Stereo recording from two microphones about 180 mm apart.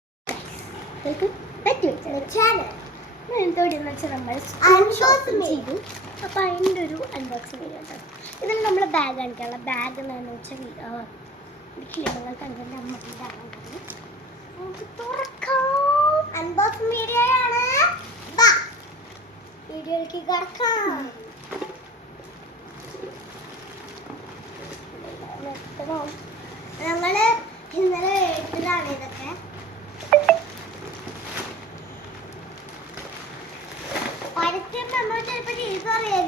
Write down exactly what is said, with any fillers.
Welcome back to channel. എന്തോടെന്ന് വെച്ചാൽ നമ്മൾ unboxing ചെയ്തു. അപ്പോൾ അതിൻ്റെ ഒരു അൺബോക്സിങ് വീഡിയോ കേട്ടോ. ഇതിൽ നമ്മൾ ബാഗ് കാണിക്കാനുള്ള ബാഗ് എന്താണെന്ന് വെച്ചാൽ നിങ്ങൾ കണ്ടിട്ട് അമ്മക്ക് ബാഗ് നമുക്ക് തുറക്കാം. അൺബോക്സിങ് വീഡിയോ ആണ്. വീഡിയോയിലേക്ക് കിടക്കാം. നമ്മള് ഇന്നലെ എടുത്തതാണ് ഇതൊക്കെ. പരസ്യം നമ്മൾ ചിലപ്പോൾ ചെയ്തറിയാം.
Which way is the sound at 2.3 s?
15° left (ahead or behind).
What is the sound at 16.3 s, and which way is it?
A child's voice, 15° left (ahead or behind).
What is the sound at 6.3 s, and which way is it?
A child's voice, 5° left (ahead or behind).